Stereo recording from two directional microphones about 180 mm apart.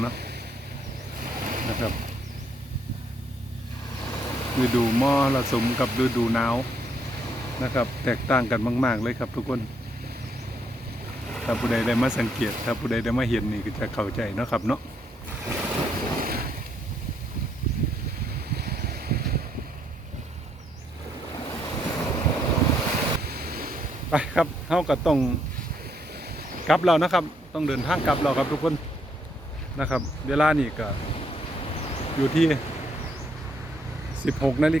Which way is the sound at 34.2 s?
5° right (ahead or behind).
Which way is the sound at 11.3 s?
5° left (ahead or behind).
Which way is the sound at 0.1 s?
65° right (ahead or behind).